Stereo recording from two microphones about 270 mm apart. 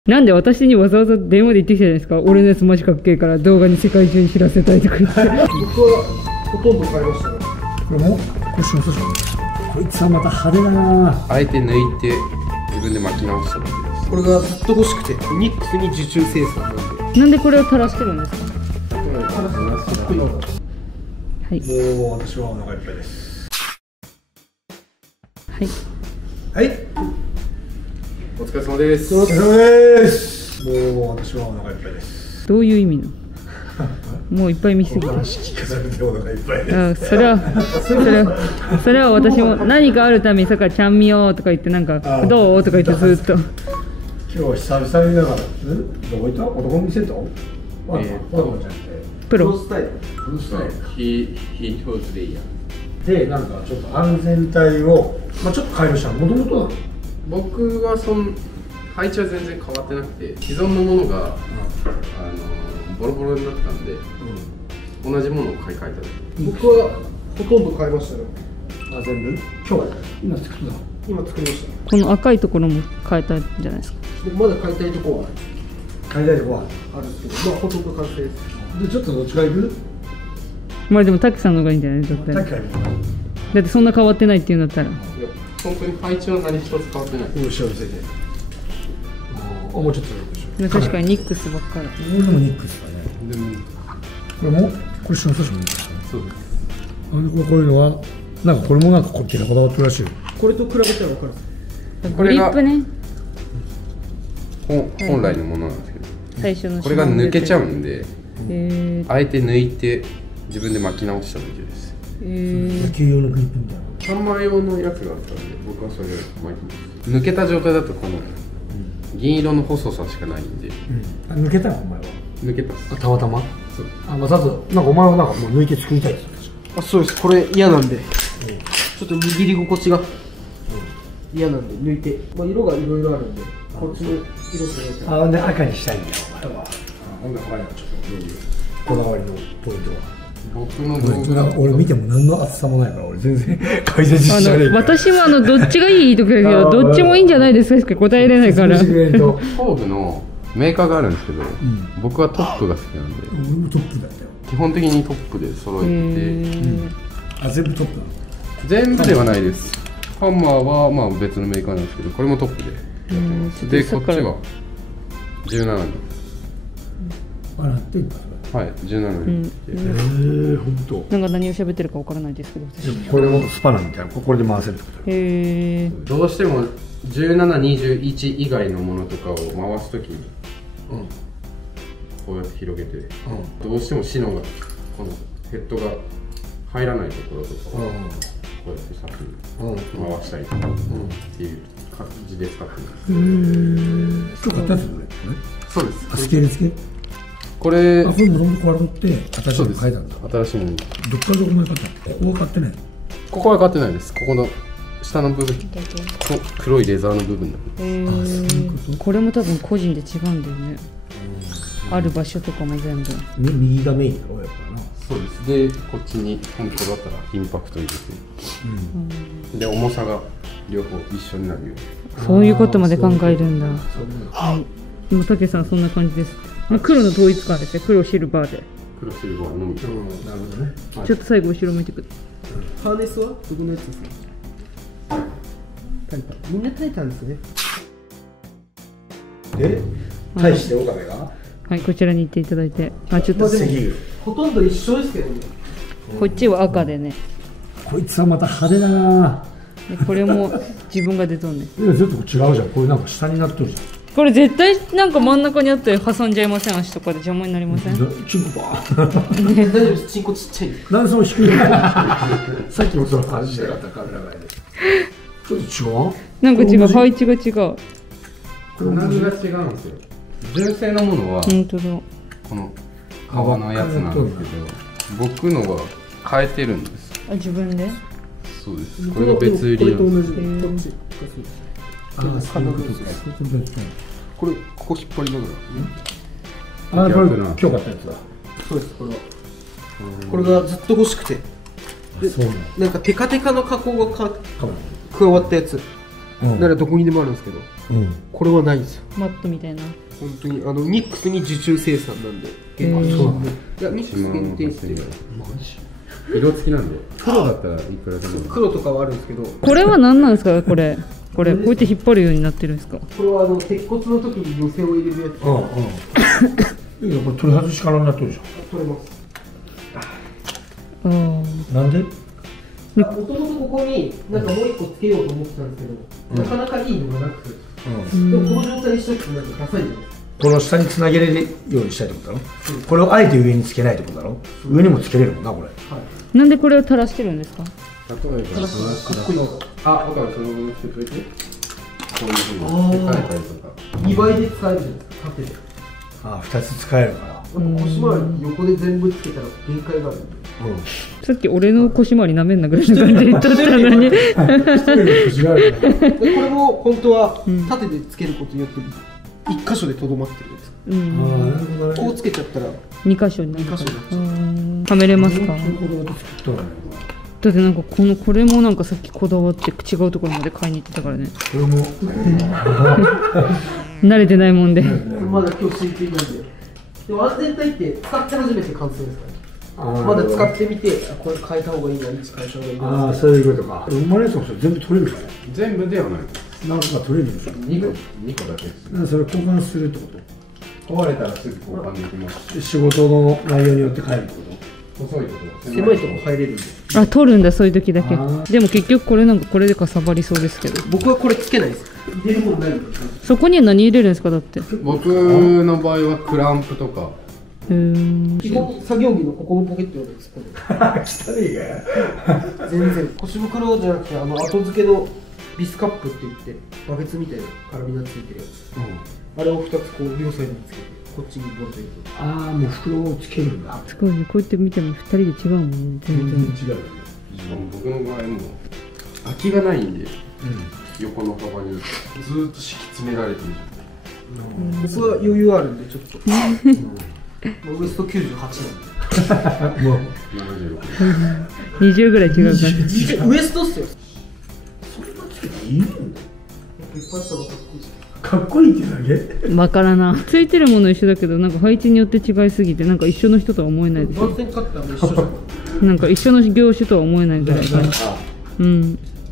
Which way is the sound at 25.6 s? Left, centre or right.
Centre.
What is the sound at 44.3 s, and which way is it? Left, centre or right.
Speech, centre.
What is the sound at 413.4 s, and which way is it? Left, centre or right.
Speech, centre.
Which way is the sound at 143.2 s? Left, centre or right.
Centre.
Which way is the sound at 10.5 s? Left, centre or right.
Left.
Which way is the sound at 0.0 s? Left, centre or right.
Centre.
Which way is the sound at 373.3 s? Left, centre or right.
Centre.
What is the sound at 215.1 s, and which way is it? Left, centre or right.
Speech, centre.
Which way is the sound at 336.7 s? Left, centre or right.
Centre.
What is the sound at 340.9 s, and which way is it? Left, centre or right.
A man's voice, centre.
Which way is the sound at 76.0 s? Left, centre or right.
Centre.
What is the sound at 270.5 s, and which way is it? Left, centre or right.
Speech, centre.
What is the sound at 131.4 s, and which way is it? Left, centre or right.
A man's voice, centre.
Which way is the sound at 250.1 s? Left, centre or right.
Centre.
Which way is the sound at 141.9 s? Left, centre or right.
Left.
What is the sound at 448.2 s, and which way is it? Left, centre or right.
Speech, centre.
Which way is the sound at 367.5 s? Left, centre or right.
Centre.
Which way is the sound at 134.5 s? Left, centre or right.
Centre.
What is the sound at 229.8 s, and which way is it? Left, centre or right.
Music, centre.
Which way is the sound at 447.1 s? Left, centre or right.
Centre.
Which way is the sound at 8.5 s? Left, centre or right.
Centre.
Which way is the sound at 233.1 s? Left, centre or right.
Right.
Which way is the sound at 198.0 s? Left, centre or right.
Left.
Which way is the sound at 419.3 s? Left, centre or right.
Centre.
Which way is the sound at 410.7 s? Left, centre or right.
Centre.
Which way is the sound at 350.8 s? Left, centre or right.
Centre.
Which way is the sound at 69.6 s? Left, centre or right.
Centre.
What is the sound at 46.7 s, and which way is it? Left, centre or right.
Speech, centre.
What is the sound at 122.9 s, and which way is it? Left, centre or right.
A man's voice, centre.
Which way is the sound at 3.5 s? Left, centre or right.
Left.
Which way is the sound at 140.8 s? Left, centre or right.
Centre.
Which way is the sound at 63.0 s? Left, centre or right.
Centre.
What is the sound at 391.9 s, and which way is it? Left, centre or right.
Speech, centre.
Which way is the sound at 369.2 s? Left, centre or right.
Left.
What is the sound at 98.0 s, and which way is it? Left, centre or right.
Speech, centre.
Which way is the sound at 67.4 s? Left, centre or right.
Centre.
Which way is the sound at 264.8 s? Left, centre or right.
Centre.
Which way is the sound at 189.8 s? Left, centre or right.
Centre.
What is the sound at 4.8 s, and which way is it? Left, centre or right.
Speech, centre.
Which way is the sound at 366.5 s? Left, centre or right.
Left.